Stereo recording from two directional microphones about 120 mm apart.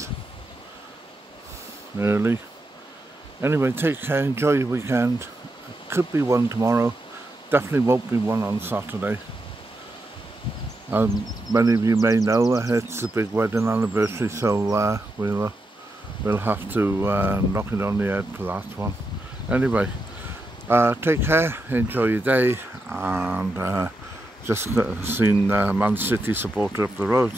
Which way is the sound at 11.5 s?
30° right (ahead or behind).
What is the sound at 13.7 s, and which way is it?
Speech, 20° right (ahead or behind).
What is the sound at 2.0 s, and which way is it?
Speech, 20° right (ahead or behind).